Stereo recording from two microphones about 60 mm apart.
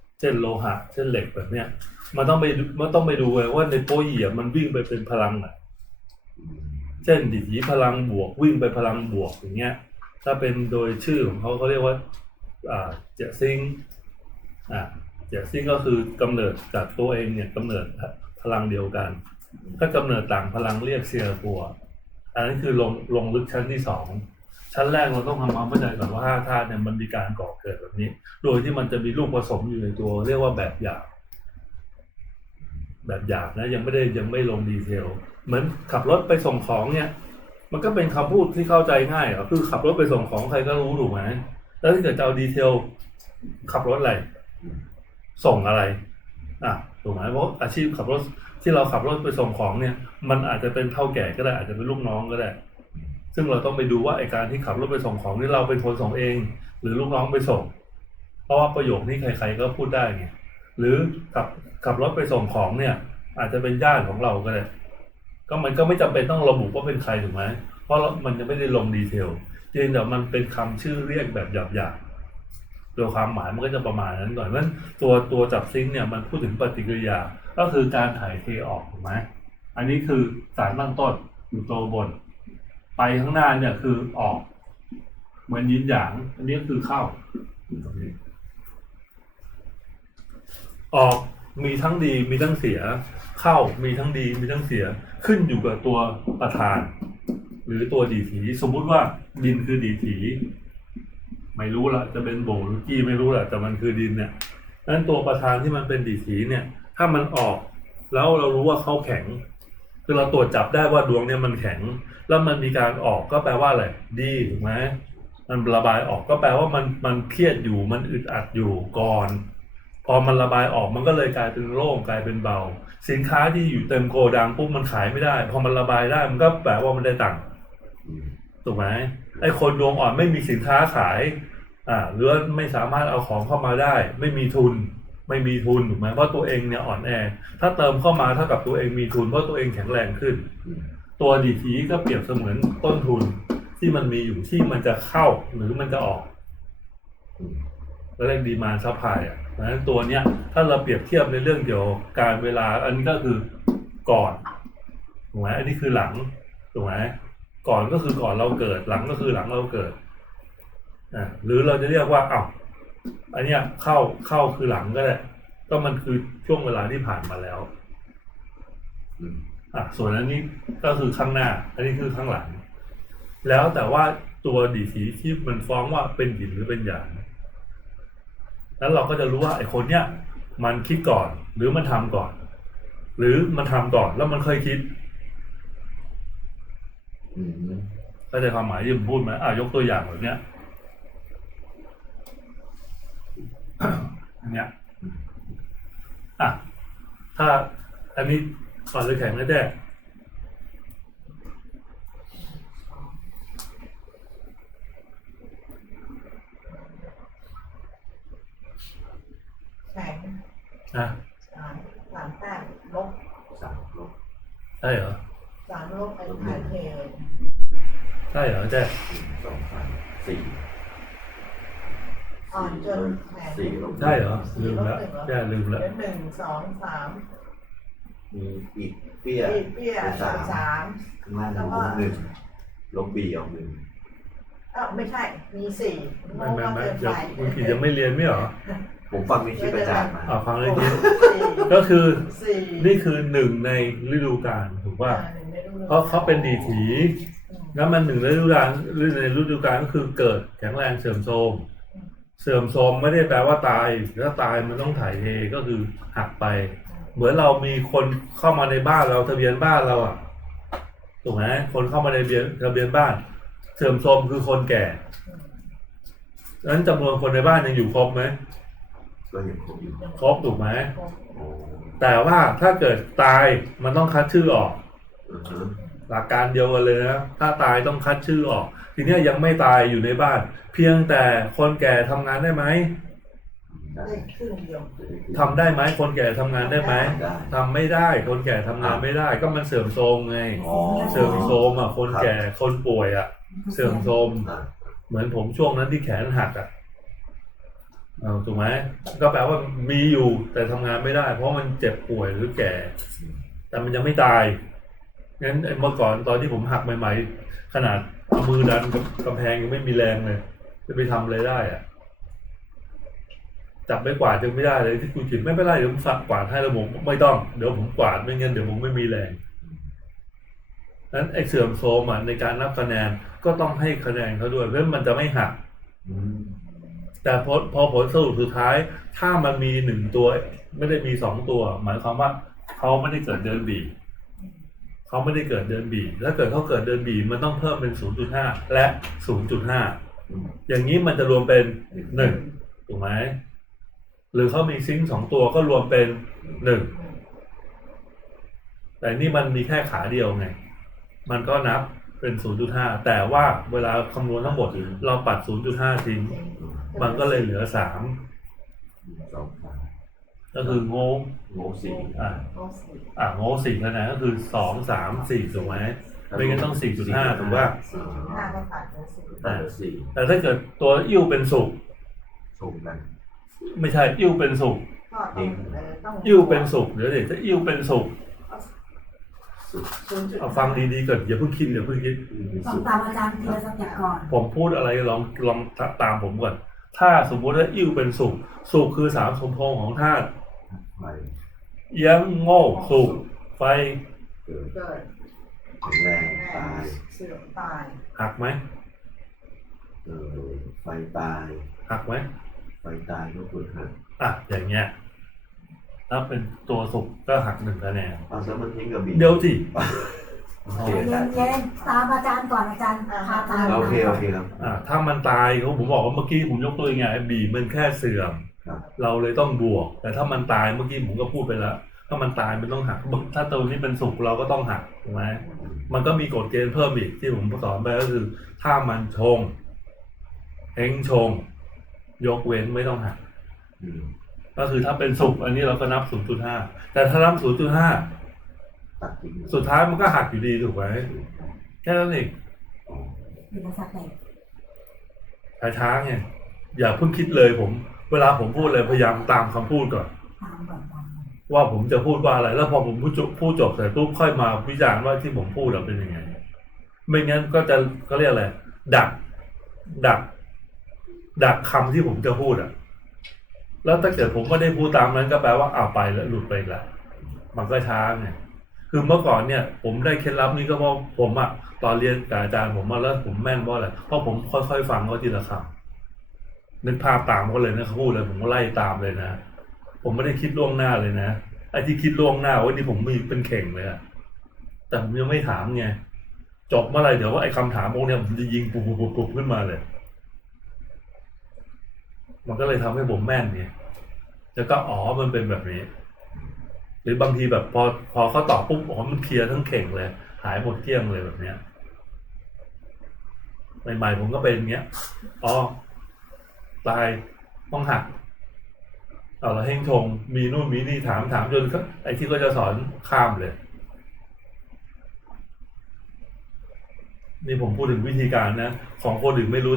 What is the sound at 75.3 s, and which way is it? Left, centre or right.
Speech, left.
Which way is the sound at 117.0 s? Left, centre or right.
Left.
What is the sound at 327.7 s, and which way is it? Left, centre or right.
Speech, left.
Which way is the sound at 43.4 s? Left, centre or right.
Right.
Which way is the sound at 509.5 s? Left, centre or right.
Left.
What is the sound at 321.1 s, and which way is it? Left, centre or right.
A man's voice, left.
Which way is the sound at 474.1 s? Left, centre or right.
Left.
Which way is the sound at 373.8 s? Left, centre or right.
Left.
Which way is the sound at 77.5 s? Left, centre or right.
Left.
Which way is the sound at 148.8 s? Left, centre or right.
Left.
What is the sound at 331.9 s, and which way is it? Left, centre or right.
Speech, left.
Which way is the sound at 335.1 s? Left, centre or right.
Left.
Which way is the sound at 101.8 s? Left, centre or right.
Left.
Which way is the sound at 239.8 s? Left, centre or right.
Left.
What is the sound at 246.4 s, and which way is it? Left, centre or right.
A man's voice, left.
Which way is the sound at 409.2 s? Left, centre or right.
Left.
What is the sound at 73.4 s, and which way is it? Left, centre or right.
Speech, left.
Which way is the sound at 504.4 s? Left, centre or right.
Left.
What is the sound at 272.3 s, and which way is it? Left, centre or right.
Speech, left.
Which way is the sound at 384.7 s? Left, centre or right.
Left.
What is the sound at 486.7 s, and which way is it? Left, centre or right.
Speech, left.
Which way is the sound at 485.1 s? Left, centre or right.
Left.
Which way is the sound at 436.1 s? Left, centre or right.
Left.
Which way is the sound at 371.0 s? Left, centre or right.
Left.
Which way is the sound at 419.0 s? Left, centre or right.
Left.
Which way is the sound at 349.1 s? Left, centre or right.
Left.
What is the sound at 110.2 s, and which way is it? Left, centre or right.
Speech, left.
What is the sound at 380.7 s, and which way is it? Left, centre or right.
Speech, left.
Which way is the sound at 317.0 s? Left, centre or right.
Left.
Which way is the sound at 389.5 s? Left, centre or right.
Left.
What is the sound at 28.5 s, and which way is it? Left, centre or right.
A man's voice, left.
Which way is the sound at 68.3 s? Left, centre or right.
Left.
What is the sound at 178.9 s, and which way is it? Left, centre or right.
A man's voice, left.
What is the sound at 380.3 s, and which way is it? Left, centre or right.
Speech, left.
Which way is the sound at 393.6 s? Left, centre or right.
Left.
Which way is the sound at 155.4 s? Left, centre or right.
Left.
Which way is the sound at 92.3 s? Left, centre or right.
Left.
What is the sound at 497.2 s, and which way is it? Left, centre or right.
Speech, left.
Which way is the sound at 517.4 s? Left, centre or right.
Left.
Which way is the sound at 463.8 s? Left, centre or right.
Left.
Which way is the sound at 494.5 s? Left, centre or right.
Left.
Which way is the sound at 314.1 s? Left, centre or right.
Left.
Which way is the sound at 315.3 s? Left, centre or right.
Left.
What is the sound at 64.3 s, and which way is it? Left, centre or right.
Speech, left.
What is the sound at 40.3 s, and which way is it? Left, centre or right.
A man's voice, left.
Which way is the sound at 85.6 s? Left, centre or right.
Left.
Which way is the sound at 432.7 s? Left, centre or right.
Left.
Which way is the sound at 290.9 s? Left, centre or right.
Left.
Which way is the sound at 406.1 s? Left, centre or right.
Left.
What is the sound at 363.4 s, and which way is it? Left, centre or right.
Speech, left.